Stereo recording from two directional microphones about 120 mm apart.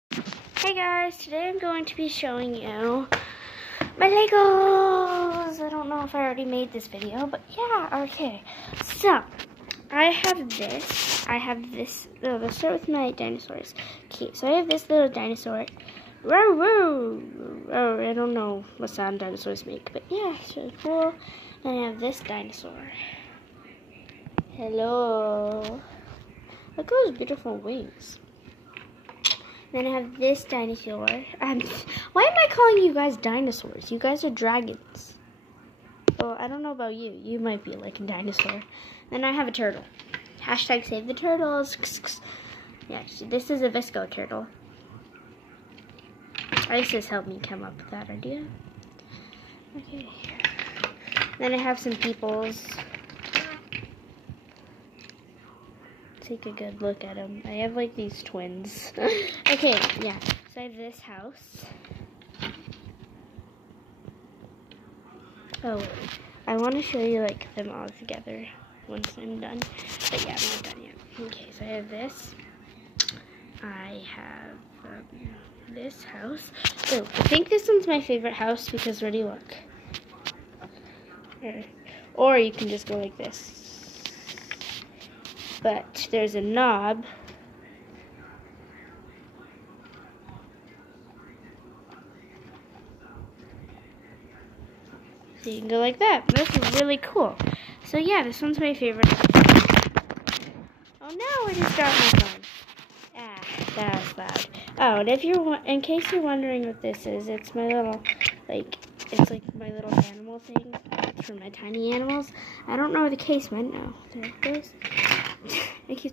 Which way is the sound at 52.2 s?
5° left (ahead or behind).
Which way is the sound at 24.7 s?
20° left (ahead or behind).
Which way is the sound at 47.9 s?
40° left (ahead or behind).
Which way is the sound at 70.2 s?
Centre (ahead or behind).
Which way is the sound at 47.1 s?
30° left (ahead or behind).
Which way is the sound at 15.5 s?
25° left (ahead or behind).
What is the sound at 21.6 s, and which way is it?
A woman's voice, 40° left (ahead or behind).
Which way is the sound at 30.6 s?
35° left (ahead or behind).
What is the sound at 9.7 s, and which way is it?
Speech, 10° left (ahead or behind).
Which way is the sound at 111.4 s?
20° left (ahead or behind).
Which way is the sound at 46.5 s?
15° left (ahead or behind).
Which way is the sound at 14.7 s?
45° left (ahead or behind).